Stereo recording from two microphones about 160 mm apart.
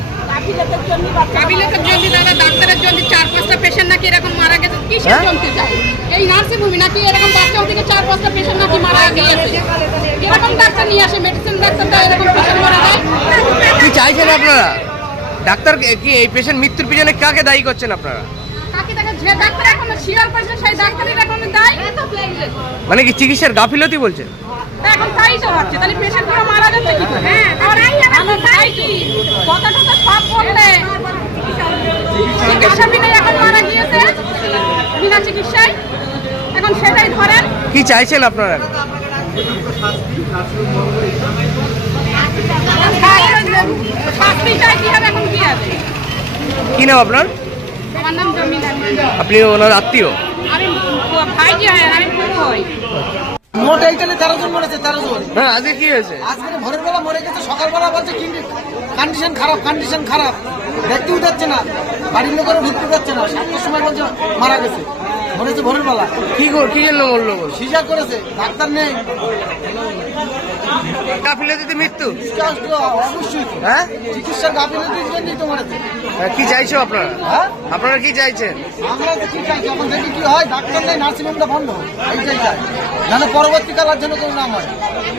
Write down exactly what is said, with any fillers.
কাবিলিয়তের জন্য দাদা ডাক্তারের জন্য চার পাঁচটা পেশেন্ট নাকি এরকম মারা গেছে কিসের জন্য যায় এই নার্সিং হোমে নাকি এরকম বাচ্চা থেকে চার পাঁচটা পেশেন্ট নাকি মারা গেছে এরকম ডাক্তার নিয়ে আসে মেডিসিন ডাক্তারটা এরকম পেশেন্ট মারা যায় কি চাইছেন আপনারা ডাক্তার কি এই পেশেন্ট মৃত্যুর পিছনে কাকে দায়ী করছেন আপনারা কাকে দেখে যে ডাক্তার এখন শিওর করছে সেই ডাক্তারই এখন দায়ী মানে কি চিকিৎসার গাফিলতি বলছেন এখন তাই তো হচ্ছে তাহলে পেশেন্ট পুরো মারা যাচ্ছে কি করে হ্যাঁ আমরা তাই কি কথা কথা সব বললে চিকিৎসা বিনা এখন মারা গিয়েছে বিনা চিকিৎসায় এখন সেটাই ধরেন কি চাইছেন আপনারা শাস্তি চাই কি হবে এখন কি হবে কি নাম আপনার আমার নাম জমিলা আপনি ওনার আত্মীয় আমি ভাই কি হয় আমি খুব হই মোট এইখানে তেরো জন মরেছে তেরো জন হ্যাঁ আজকে কি হয়েছে আজকে ভোরের বেলা মরে গেছে সকালবেলা বলছে কিন্তু কন্ডিশন খারাপ কন্ডিশন খারাপ দেখতেও যাচ্ছে না বাড়ির লোকেরও ঢুকতে যাচ্ছে না সাতটার সময় বলছে মারা গেছে মরেছে ভোরের বেলা কি কি জন্য মরলো সিজার করেছে ডাক্তার নেই গাফিলতিতে মৃত্যু অবশ্যই হ্যাঁ চিকিৎসার গাফিলতির জন্যই তো মরেছে কি চাইছো আপনারা হ্যাঁ আপনারা কি চাইছেন আমরা তো কি চাইছি এখন দেখি কি হয় ডাক্তার নেই নার্সিং হোমটা বন্ধ এইটাই চাই যেন পরবর্তীকাল আর যেন কেউ না হয়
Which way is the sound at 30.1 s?
25° left (ahead or behind).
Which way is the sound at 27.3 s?
70° left (ahead or behind).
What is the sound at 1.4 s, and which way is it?
Speech, 90° left.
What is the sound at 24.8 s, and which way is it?
Speech, 25° left (ahead or behind).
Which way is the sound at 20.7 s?
25° left (ahead or behind).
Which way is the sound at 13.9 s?
30° left (ahead or behind).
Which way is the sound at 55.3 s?
30° left (ahead or behind).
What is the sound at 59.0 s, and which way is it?
Speech, centre (ahead or behind).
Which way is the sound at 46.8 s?
15° left (ahead or behind).